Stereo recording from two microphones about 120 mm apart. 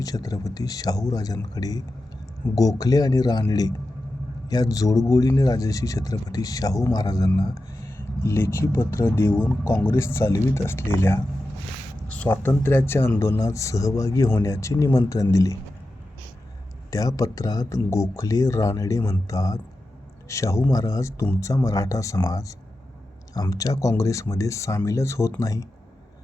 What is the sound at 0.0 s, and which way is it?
Speech, 30° left (ahead or behind).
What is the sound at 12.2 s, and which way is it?
Speech, 15° left (ahead or behind).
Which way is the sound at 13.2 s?
25° left (ahead or behind).